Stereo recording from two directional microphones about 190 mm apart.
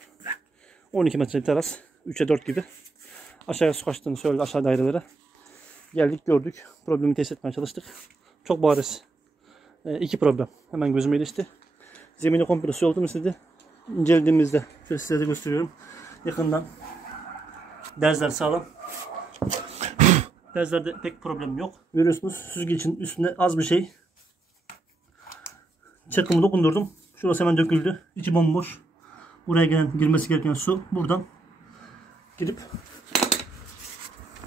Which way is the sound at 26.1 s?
10° left (ahead or behind).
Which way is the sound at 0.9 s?
Centre (ahead or behind).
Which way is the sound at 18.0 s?
Centre (ahead or behind).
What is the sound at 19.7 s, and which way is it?
Throat clearing, 40° right (ahead or behind).